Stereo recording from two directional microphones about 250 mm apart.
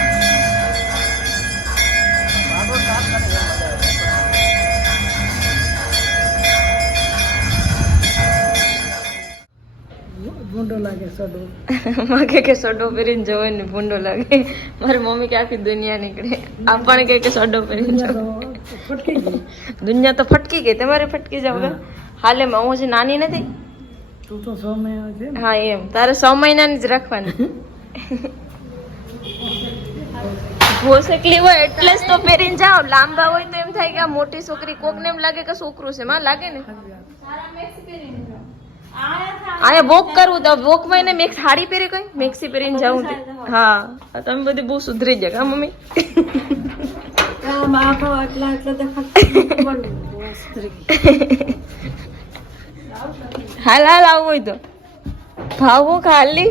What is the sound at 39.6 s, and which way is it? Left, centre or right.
A woman's voice, centre.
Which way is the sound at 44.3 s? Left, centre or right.
Right.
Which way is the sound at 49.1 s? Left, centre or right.
Centre.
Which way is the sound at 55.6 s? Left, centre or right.
Centre.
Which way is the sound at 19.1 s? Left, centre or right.
Centre.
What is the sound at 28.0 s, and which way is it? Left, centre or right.
A woman's voice, centre.